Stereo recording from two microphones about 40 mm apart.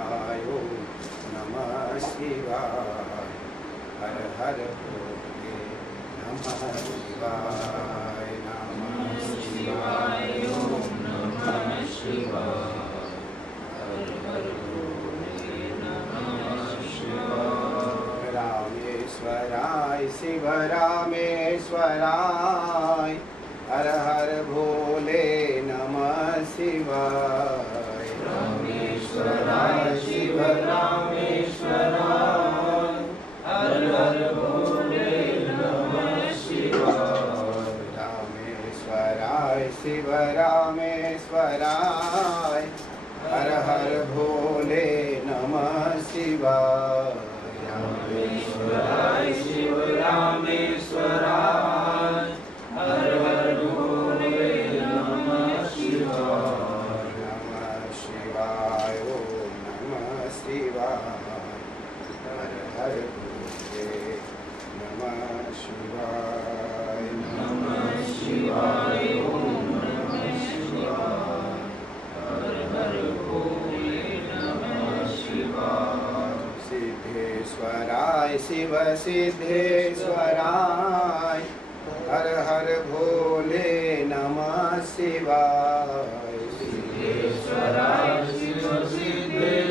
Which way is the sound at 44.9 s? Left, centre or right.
Left.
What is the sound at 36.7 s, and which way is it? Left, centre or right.
Music, left.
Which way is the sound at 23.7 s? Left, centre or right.
Left.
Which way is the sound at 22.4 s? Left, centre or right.
Left.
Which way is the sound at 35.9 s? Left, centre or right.
Left.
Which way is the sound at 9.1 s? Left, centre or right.
Left.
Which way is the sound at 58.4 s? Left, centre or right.
Left.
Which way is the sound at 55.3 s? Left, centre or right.
Left.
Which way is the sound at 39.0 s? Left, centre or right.
Left.